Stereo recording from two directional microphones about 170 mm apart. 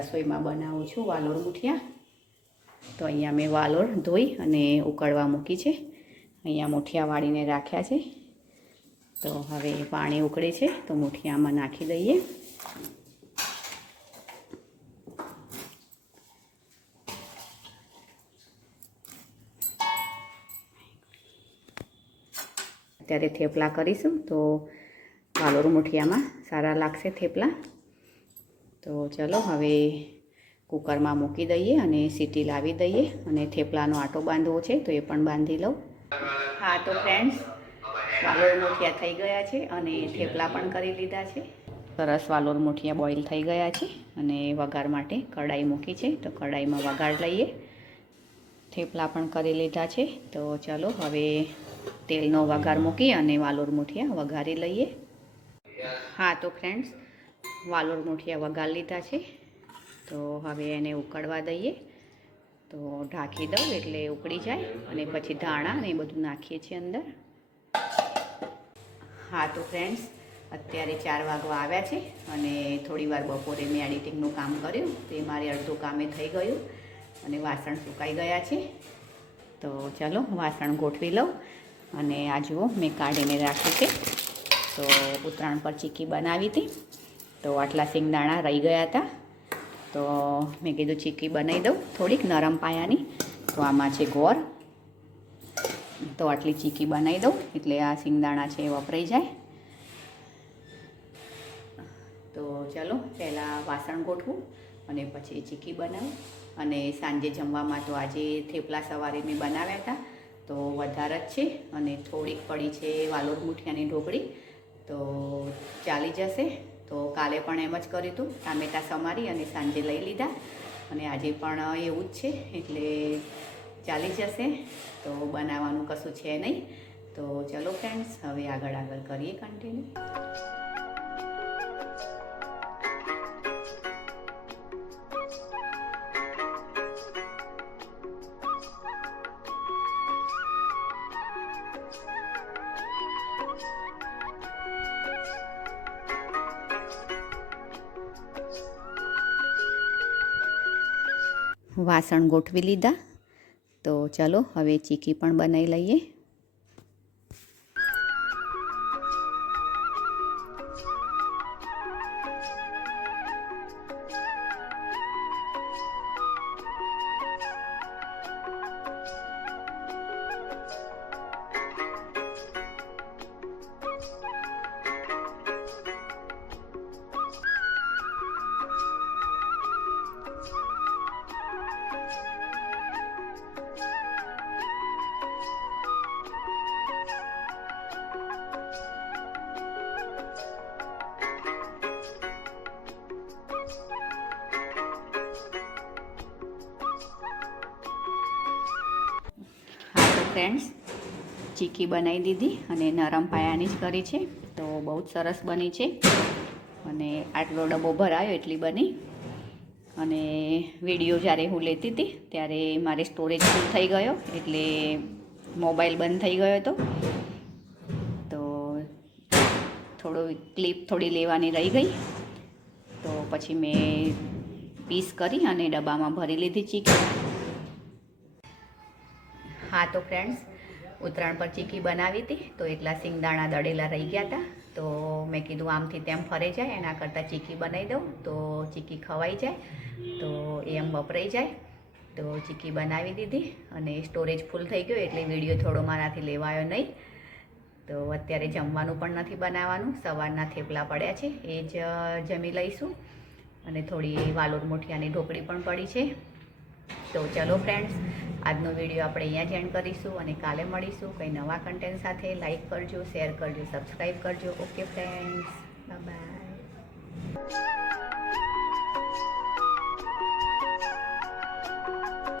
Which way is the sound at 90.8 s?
5° right (ahead or behind).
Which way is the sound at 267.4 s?
15° left (ahead or behind).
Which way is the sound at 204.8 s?
5° left (ahead or behind).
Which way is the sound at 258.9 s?
5° right (ahead or behind).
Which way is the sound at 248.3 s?
5° right (ahead or behind).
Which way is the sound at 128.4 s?
Centre (ahead or behind).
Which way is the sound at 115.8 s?
Centre (ahead or behind).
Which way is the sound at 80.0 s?
5° right (ahead or behind).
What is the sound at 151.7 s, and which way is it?
Speech, 40° left (ahead or behind).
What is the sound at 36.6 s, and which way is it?
Speech, 10° left (ahead or behind).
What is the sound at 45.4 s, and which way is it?
A woman's voice, 5° right (ahead or behind).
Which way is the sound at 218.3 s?
5° left (ahead or behind).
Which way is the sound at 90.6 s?
10° right (ahead or behind).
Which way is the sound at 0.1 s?
Centre (ahead or behind).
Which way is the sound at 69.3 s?
Centre (ahead or behind).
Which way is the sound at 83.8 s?
5° right (ahead or behind).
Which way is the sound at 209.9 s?
Centre (ahead or behind).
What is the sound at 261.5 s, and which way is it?
A woman's voice, 5° right (ahead or behind).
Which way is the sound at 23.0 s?
15° left (ahead or behind).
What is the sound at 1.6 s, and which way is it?
Speech, centre (ahead or behind).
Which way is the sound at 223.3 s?
Centre (ahead or behind).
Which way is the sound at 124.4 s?
Centre (ahead or behind).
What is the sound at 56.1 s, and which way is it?
A woman's voice, 5° right (ahead or behind).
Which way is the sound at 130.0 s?
15° left (ahead or behind).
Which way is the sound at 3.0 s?
10° right (ahead or behind).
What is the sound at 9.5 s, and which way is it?
Speech, 5° right (ahead or behind).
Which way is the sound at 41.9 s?
Centre (ahead or behind).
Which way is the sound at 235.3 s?
5° right (ahead or behind).